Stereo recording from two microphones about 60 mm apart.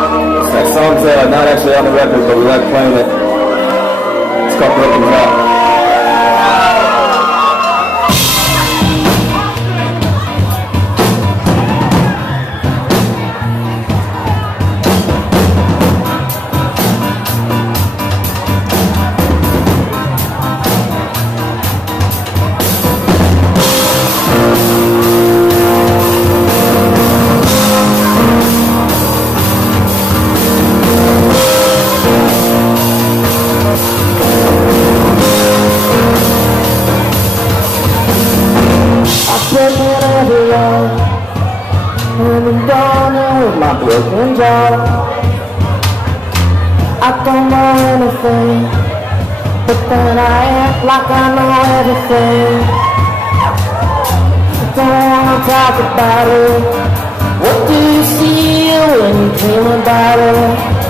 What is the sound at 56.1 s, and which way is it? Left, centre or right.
Music, centre.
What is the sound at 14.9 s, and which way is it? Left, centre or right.
Music, centre.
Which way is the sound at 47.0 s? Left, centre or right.
Centre.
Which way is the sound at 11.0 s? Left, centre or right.
Centre.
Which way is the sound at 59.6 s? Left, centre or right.
Centre.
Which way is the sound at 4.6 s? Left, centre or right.
Centre.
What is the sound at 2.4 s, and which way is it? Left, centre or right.
A man's voice, right.